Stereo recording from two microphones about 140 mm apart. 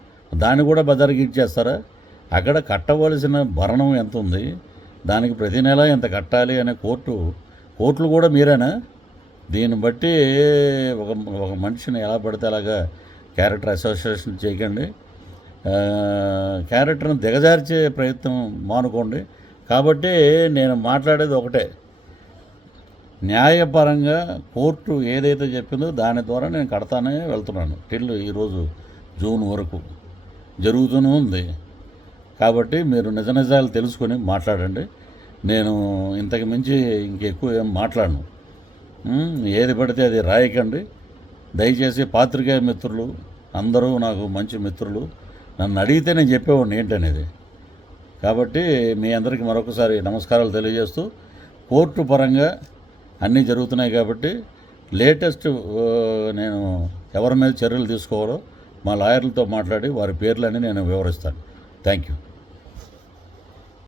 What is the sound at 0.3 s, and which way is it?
Speech, 25° left (ahead or behind).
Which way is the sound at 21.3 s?
30° left (ahead or behind).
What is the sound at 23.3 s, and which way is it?
Speech, 25° left (ahead or behind).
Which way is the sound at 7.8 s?
30° left (ahead or behind).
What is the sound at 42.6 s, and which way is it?
A man's voice, 25° left (ahead or behind).